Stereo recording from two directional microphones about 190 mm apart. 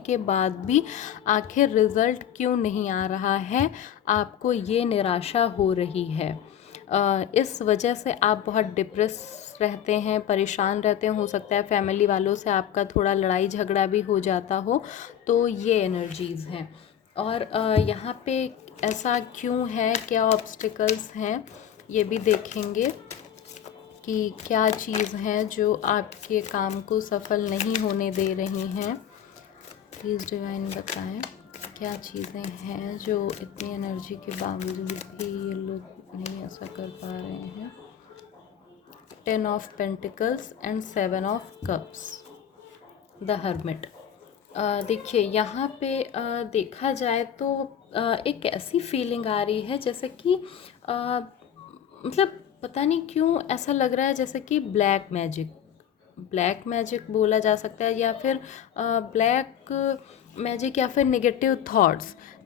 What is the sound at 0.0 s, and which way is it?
A woman's voice, 35° left (ahead or behind).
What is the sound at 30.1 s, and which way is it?
Speech, 45° left (ahead or behind).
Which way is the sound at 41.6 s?
40° left (ahead or behind).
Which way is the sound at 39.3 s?
45° left (ahead or behind).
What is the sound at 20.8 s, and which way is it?
Speech, 40° left (ahead or behind).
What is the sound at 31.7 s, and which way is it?
Speech, 45° left (ahead or behind).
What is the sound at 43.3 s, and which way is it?
A woman's voice, 35° left (ahead or behind).